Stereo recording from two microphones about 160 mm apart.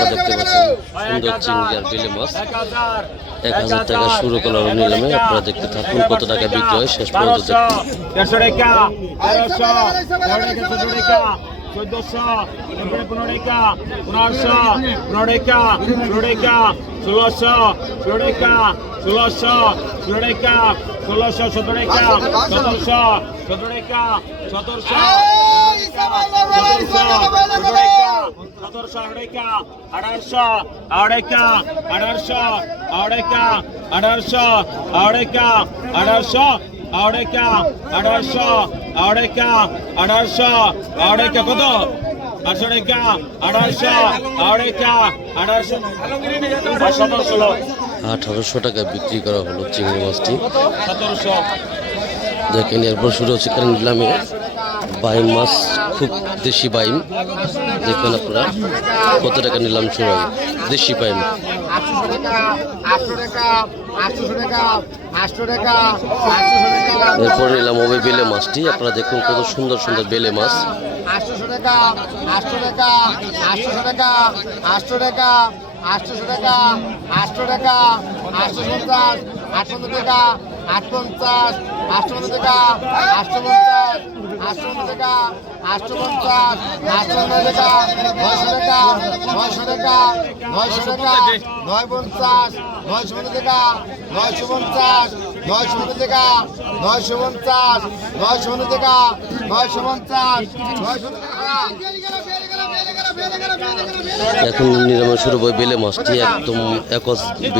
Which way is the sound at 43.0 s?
30° left (ahead or behind).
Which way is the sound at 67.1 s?
5° left (ahead or behind).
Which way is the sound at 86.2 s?
20° left (ahead or behind).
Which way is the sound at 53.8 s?
15° right (ahead or behind).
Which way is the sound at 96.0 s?
30° left (ahead or behind).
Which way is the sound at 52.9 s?
5° left (ahead or behind).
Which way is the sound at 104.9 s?
25° left (ahead or behind).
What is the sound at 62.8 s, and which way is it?
Speech, 10° right (ahead or behind).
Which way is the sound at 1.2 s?
10° left (ahead or behind).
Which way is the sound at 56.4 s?
5° right (ahead or behind).